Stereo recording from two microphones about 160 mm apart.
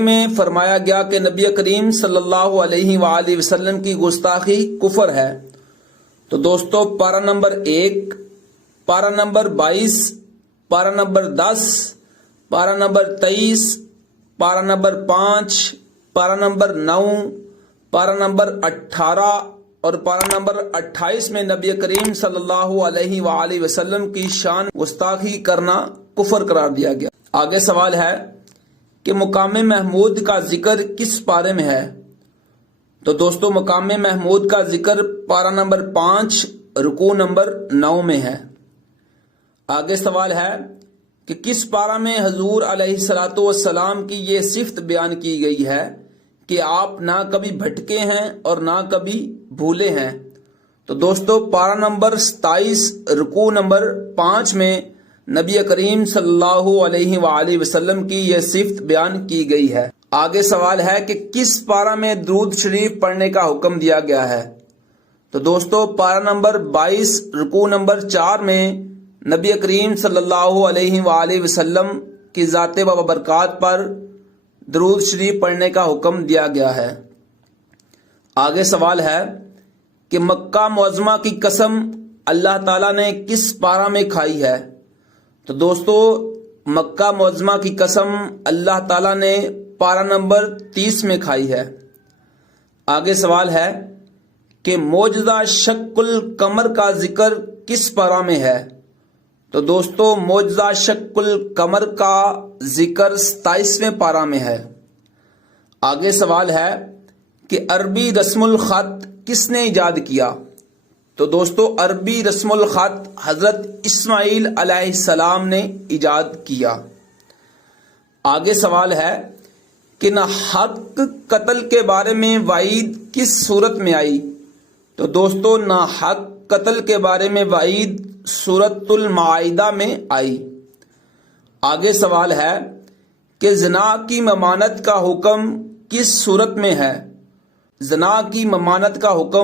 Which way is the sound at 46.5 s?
30° right (ahead or behind).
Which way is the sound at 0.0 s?
25° right (ahead or behind).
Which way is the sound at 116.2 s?
25° right (ahead or behind).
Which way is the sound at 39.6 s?
30° right (ahead or behind).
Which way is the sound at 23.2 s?
25° right (ahead or behind).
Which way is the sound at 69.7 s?
20° right (ahead or behind).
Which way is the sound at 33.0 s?
30° right (ahead or behind).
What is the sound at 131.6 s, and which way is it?
A man's voice, 30° right (ahead or behind).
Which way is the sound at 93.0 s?
25° right (ahead or behind).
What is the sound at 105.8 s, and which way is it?
A man's voice, 25° right (ahead or behind).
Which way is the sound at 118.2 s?
30° right (ahead or behind).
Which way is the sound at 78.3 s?
20° right (ahead or behind).